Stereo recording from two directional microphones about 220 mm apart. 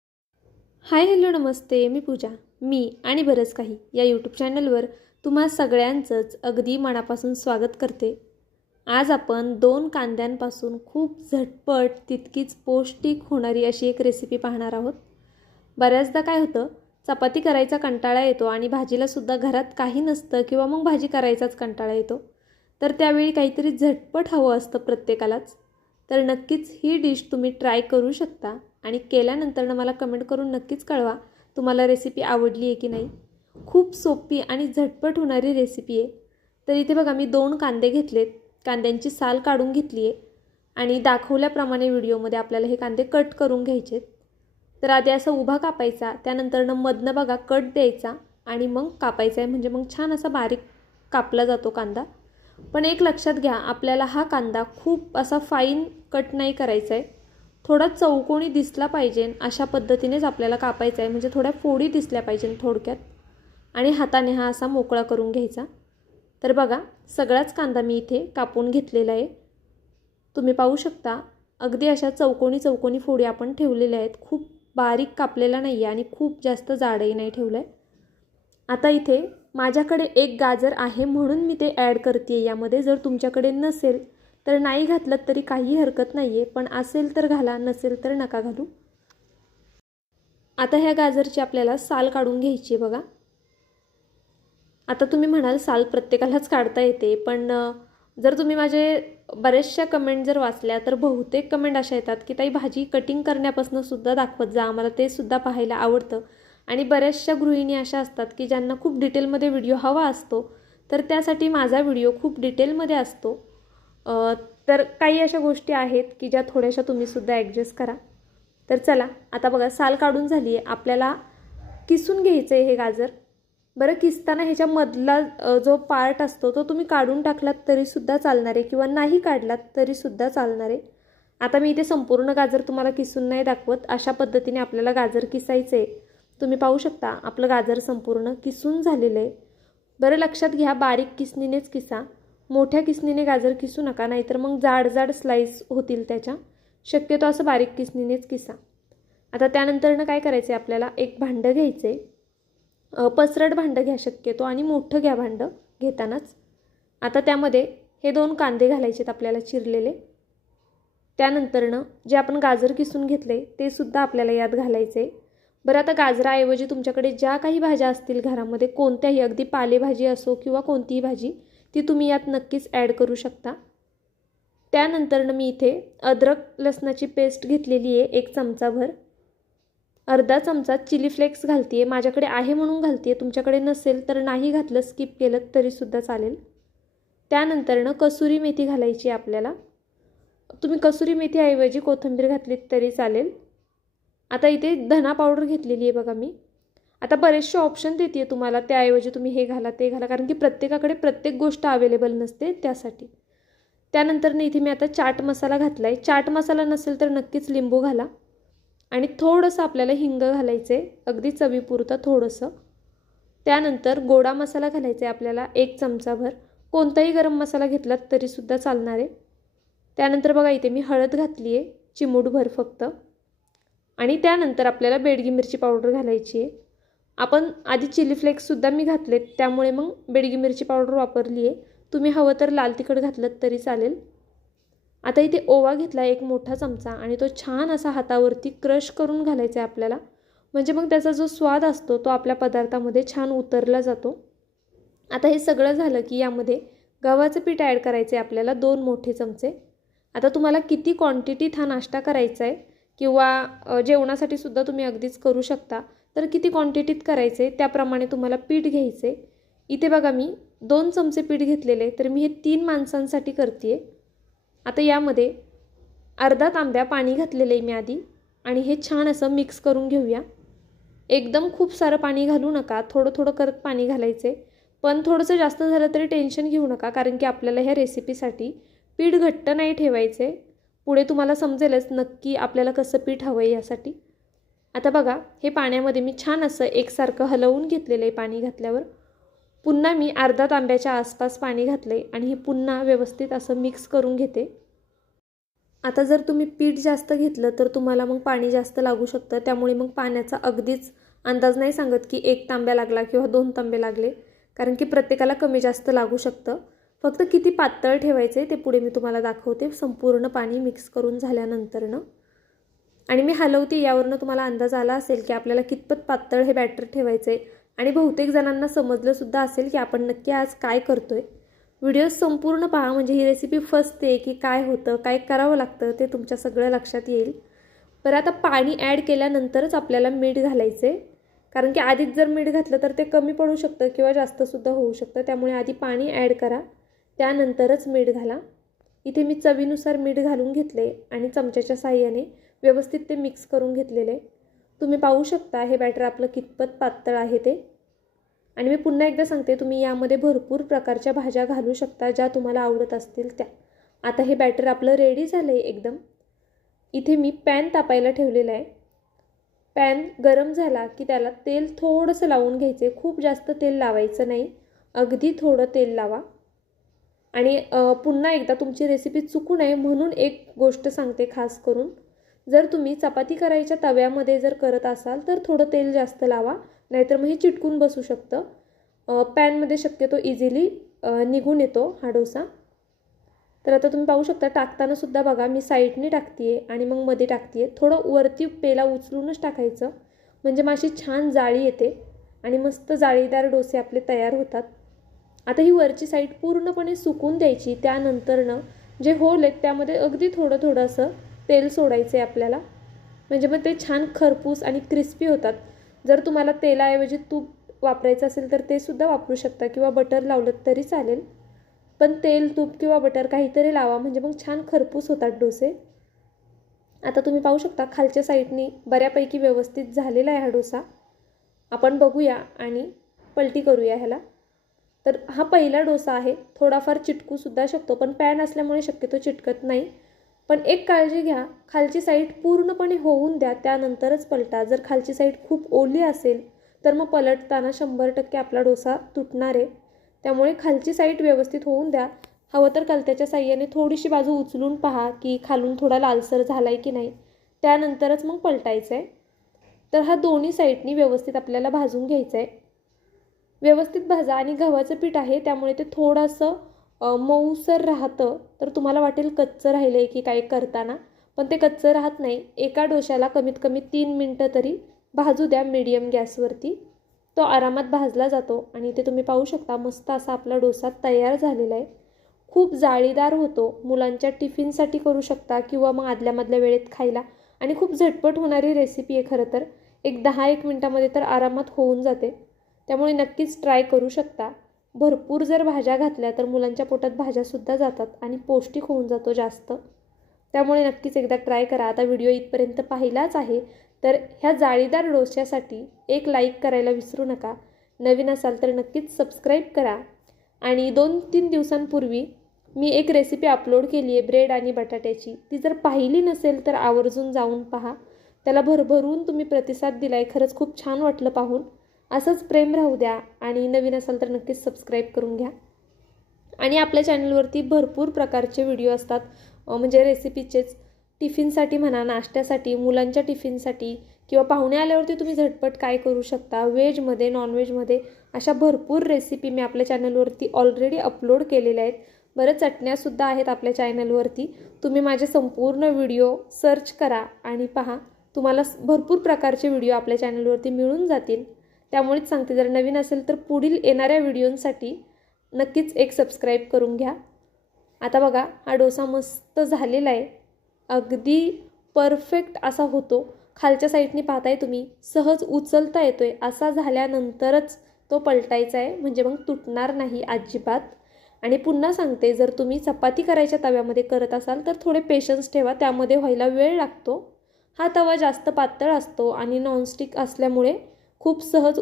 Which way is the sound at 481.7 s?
20° right (ahead or behind).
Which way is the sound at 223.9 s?
5° left (ahead or behind).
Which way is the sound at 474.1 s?
5° left (ahead or behind).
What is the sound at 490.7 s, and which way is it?
A woman's voice, 10° left (ahead or behind).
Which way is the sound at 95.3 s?
20° left (ahead or behind).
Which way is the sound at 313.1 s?
10° left (ahead or behind).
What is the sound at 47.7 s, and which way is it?
A woman's voice, 15° left (ahead or behind).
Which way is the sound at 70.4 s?
15° left (ahead or behind).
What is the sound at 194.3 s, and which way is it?
A woman's voice, centre (ahead or behind).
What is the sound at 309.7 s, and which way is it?
A woman's voice, 10° left (ahead or behind).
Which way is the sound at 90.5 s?
20° left (ahead or behind).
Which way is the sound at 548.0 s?
5° left (ahead or behind).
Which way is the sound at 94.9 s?
20° left (ahead or behind).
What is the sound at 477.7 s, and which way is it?
Speech, 25° right (ahead or behind).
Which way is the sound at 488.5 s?
20° right (ahead or behind).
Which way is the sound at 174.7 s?
5° left (ahead or behind).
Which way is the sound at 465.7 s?
5° left (ahead or behind).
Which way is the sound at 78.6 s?
10° left (ahead or behind).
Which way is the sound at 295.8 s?
10° left (ahead or behind).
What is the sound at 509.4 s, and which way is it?
A woman's voice, 5° left (ahead or behind).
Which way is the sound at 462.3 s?
5° left (ahead or behind).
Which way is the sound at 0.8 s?
20° left (ahead or behind).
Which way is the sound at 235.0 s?
Centre (ahead or behind).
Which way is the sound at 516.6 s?
5° left (ahead or behind).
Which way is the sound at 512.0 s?
5° left (ahead or behind).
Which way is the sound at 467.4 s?
20° right (ahead or behind).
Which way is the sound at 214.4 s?
Centre (ahead or behind).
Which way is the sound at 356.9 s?
5° left (ahead or behind).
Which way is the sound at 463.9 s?
20° right (ahead or behind).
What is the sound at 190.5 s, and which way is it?
Whispering, 5° left (ahead or behind).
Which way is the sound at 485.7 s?
5° left (ahead or behind).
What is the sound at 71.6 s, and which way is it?
A woman's voice, 15° left (ahead or behind).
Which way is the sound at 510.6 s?
25° right (ahead or behind).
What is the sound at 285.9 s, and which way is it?
A woman's voice, centre (ahead or behind).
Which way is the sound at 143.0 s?
5° left (ahead or behind).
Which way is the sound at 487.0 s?
5° left (ahead or behind).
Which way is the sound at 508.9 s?
20° right (ahead or behind).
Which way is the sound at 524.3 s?
Centre (ahead or behind).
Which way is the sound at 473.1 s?
20° right (ahead or behind).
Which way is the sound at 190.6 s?
Centre (ahead or behind).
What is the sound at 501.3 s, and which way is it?
A woman's voice, 5° left (ahead or behind).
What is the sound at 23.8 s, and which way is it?
A woman's voice, 15° left (ahead or behind).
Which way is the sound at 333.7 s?
10° left (ahead or behind).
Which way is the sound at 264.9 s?
Centre (ahead or behind).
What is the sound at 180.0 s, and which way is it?
A woman's voice, 5° left (ahead or behind).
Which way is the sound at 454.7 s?
20° right (ahead or behind).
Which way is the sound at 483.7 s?
30° right (ahead or behind).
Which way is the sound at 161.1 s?
5° left (ahead or behind).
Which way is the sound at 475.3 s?
15° right (ahead or behind).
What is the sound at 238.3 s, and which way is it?
A woman's voice, centre (ahead or behind).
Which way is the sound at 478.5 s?
5° left (ahead or behind).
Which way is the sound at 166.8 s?
5° left (ahead or behind).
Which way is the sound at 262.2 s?
Centre (ahead or behind).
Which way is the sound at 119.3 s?
10° left (ahead or behind).